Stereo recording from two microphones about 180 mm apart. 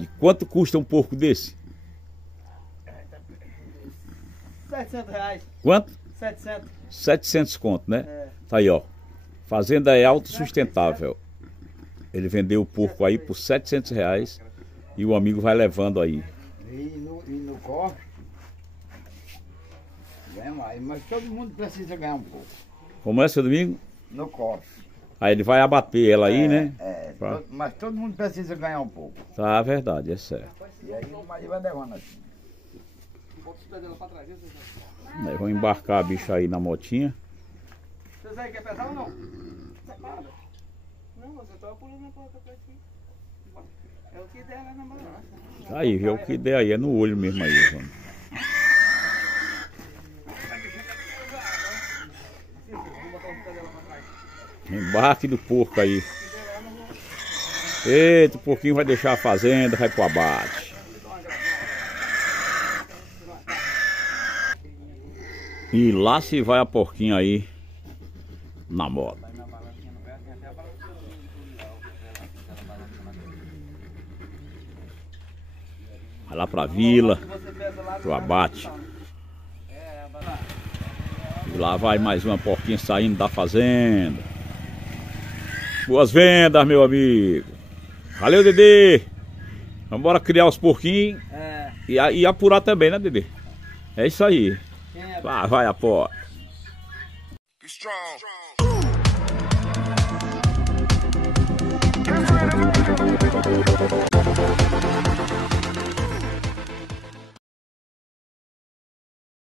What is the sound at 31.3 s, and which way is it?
Speech, 10° left (ahead or behind).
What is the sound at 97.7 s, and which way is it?
Music, centre (ahead or behind).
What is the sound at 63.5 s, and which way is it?
Pig, centre (ahead or behind).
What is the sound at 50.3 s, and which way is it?
Music, 10° right (ahead or behind).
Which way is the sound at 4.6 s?
5° left (ahead or behind).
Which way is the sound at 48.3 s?
Centre (ahead or behind).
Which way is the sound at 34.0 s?
35° right (ahead or behind).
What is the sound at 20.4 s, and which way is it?
Speech, 60° left (ahead or behind).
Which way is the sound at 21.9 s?
35° left (ahead or behind).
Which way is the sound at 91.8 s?
Centre (ahead or behind).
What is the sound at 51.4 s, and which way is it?
Livestock, 5° right (ahead or behind).